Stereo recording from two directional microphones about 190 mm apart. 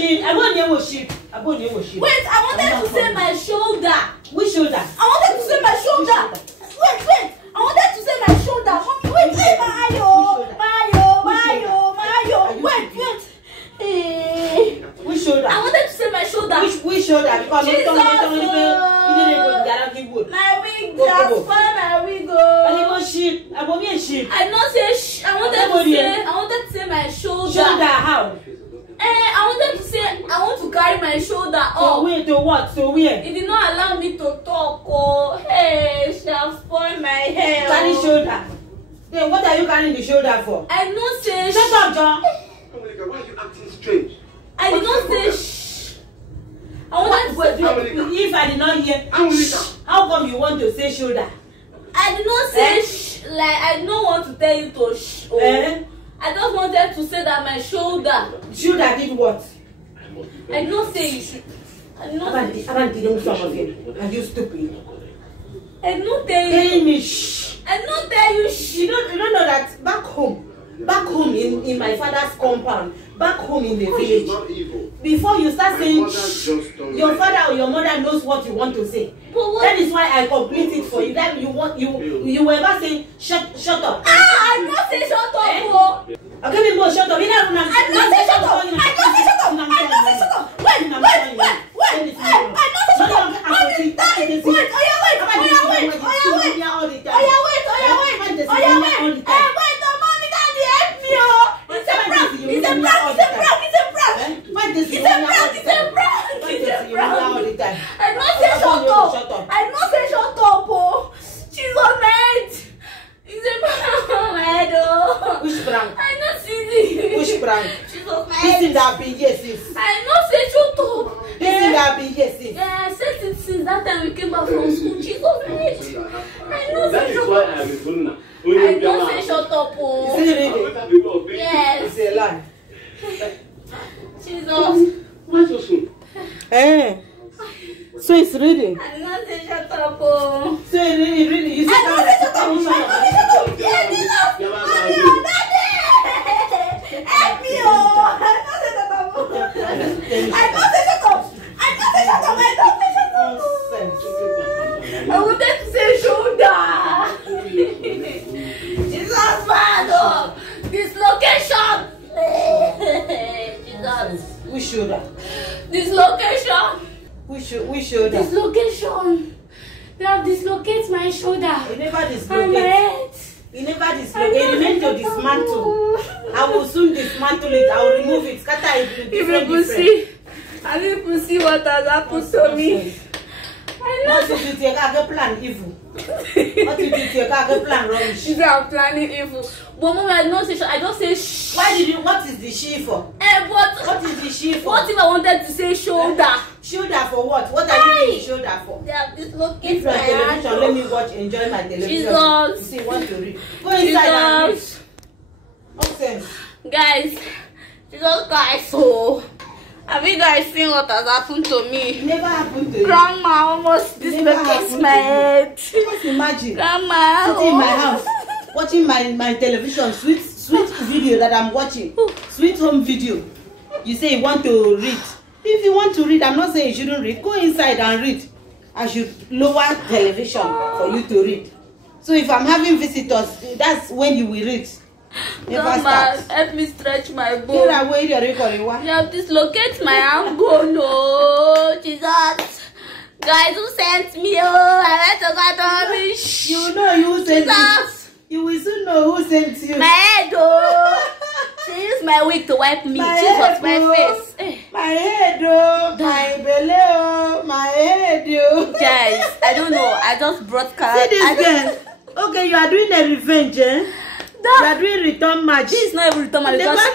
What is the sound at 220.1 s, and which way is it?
Speech, 20° left (ahead or behind).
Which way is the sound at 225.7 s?
5° left (ahead or behind).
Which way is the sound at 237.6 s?
10° left (ahead or behind).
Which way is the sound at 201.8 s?
10° left (ahead or behind).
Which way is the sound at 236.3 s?
20° right (ahead or behind).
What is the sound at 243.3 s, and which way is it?
A woman's voice, 20° right (ahead or behind).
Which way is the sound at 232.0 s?
5° left (ahead or behind).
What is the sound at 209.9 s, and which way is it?
A woman's voice, 15° right (ahead or behind).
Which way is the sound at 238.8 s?
25° right (ahead or behind).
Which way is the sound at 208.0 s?
10° right (ahead or behind).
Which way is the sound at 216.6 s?
25° right (ahead or behind).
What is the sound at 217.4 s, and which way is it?
Speech, 10° left (ahead or behind).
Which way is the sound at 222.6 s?
5° left (ahead or behind).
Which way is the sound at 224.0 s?
5° left (ahead or behind).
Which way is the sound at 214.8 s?
30° right (ahead or behind).